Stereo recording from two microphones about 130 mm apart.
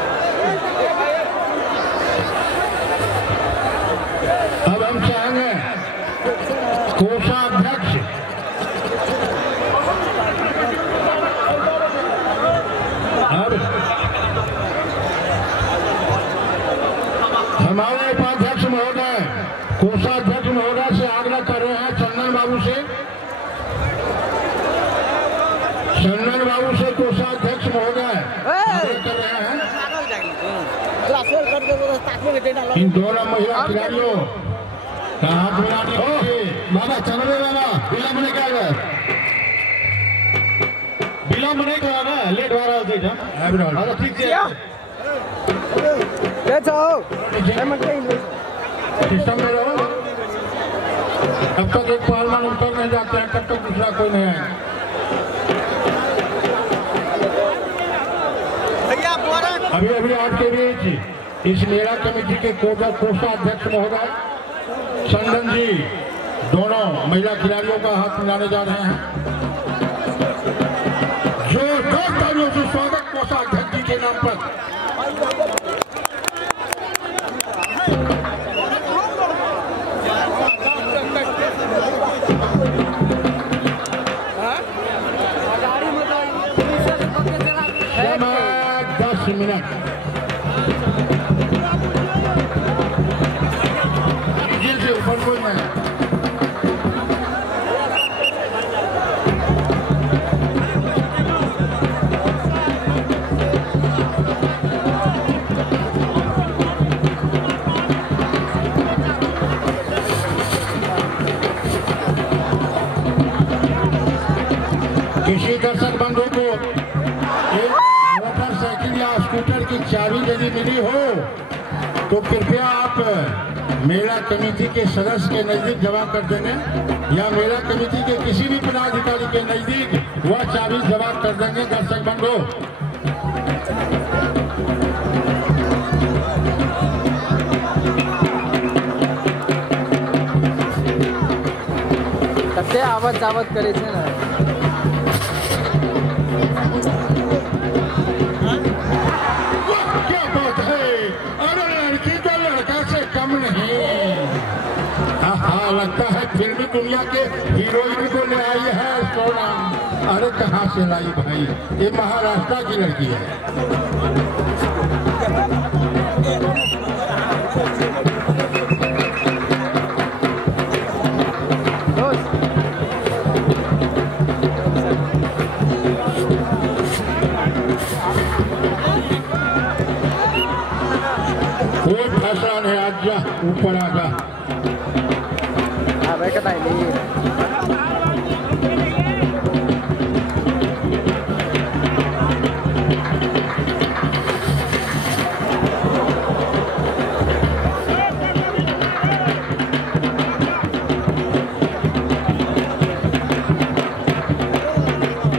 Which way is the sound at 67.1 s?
45° left (ahead or behind).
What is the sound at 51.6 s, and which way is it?
Speech, 40° left (ahead or behind).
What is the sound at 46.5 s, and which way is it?
Speech, 15° left (ahead or behind).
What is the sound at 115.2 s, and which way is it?
A man's voice, 45° left (ahead or behind).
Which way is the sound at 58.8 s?
5° left (ahead or behind).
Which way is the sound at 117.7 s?
15° left (ahead or behind).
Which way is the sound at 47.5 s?
5° right (ahead or behind).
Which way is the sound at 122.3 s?
45° left (ahead or behind).